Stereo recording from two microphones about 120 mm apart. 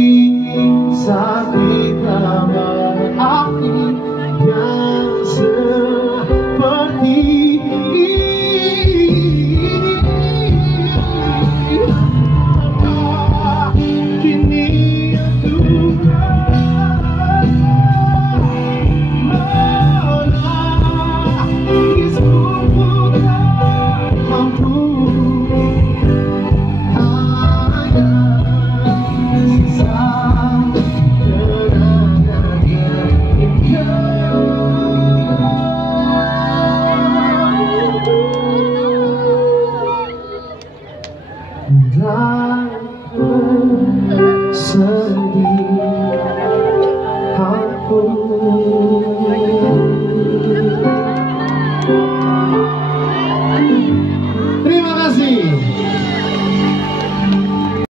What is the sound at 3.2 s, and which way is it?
Music, 30° left (ahead or behind).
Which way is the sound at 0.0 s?
25° left (ahead or behind).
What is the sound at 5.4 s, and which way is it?
Music, 30° left (ahead or behind).